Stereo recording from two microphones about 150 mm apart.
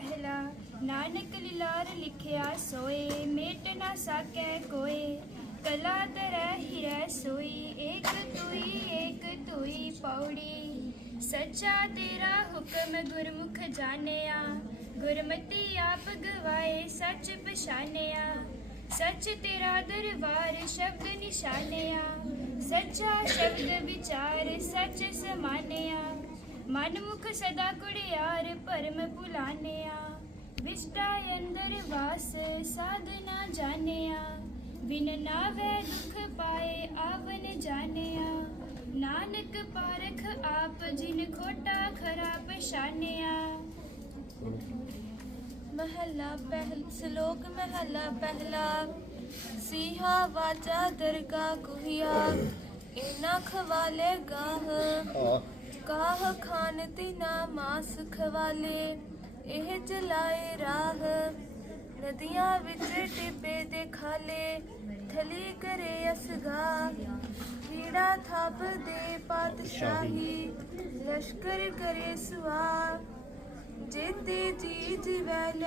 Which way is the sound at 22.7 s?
20° right (ahead or behind).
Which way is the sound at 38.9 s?
65° left (ahead or behind).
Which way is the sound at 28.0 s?
Centre (ahead or behind).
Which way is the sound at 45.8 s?
Centre (ahead or behind).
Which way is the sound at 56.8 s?
10° right (ahead or behind).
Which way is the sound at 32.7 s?
30° left (ahead or behind).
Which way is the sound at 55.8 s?
10° right (ahead or behind).